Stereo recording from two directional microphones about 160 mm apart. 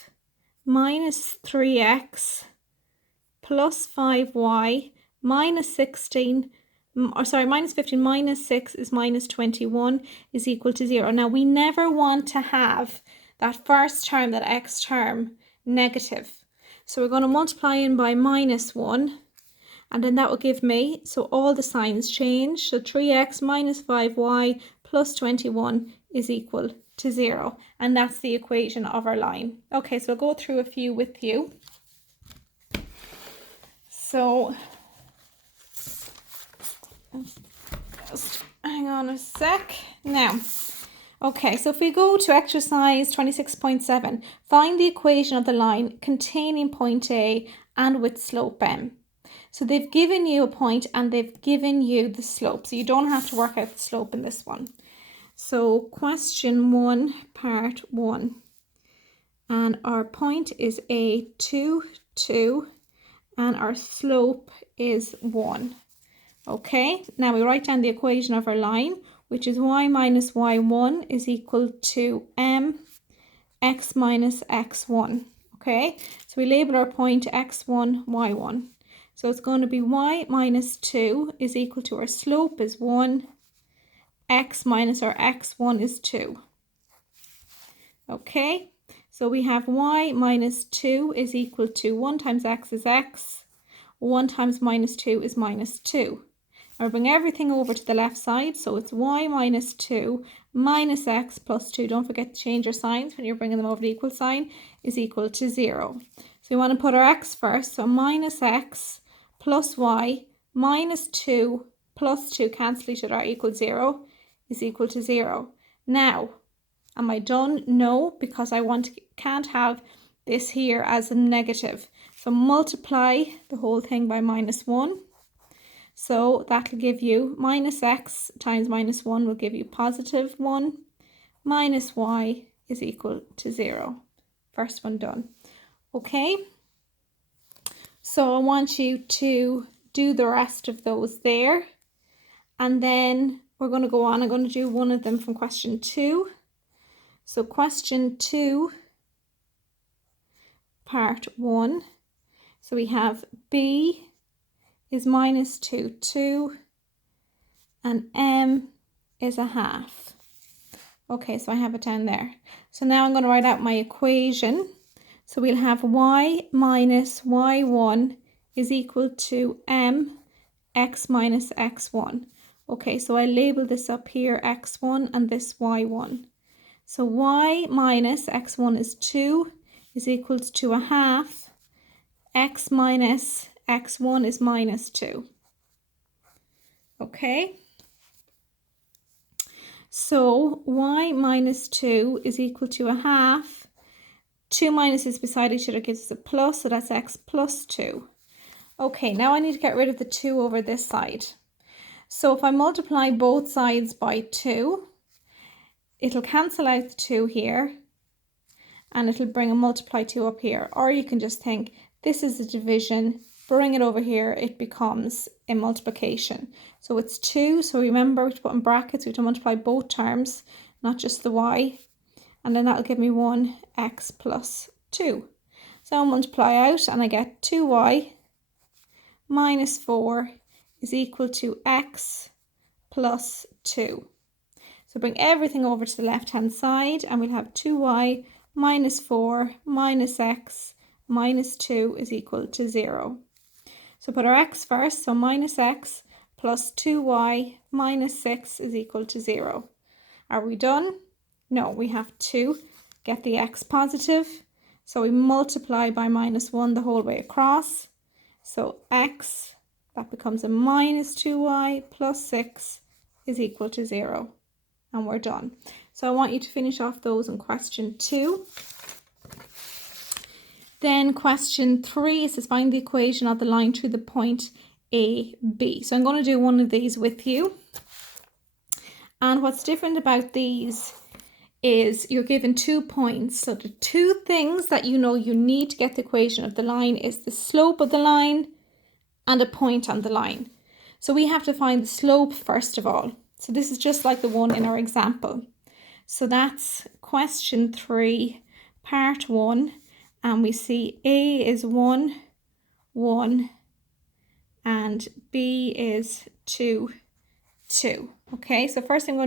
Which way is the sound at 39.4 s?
35° right (ahead or behind).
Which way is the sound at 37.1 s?
40° right (ahead or behind).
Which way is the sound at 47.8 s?
40° right (ahead or behind).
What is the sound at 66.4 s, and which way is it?
Speech, 45° right (ahead or behind).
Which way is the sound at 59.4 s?
35° right (ahead or behind).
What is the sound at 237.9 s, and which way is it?
Speech, 45° right (ahead or behind).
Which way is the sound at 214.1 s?
40° right (ahead or behind).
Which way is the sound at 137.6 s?
35° right (ahead or behind).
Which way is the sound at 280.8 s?
30° right (ahead or behind).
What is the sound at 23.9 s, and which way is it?
Speech, 35° right (ahead or behind).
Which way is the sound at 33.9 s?
50° right (ahead or behind).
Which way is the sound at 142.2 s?
40° right (ahead or behind).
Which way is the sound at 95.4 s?
40° right (ahead or behind).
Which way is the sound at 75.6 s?
45° right (ahead or behind).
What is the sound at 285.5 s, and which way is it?
Speech, 35° right (ahead or behind).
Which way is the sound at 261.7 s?
40° right (ahead or behind).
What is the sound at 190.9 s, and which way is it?
Speech, 45° right (ahead or behind).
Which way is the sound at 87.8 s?
45° right (ahead or behind).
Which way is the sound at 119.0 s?
40° right (ahead or behind).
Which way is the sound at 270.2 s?
35° right (ahead or behind).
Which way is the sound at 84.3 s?
45° right (ahead or behind).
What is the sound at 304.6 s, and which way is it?
Speech, 50° right (ahead or behind).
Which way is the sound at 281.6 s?
45° right (ahead or behind).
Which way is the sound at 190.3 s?
45° right (ahead or behind).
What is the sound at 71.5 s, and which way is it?
Speech, 40° right (ahead or behind).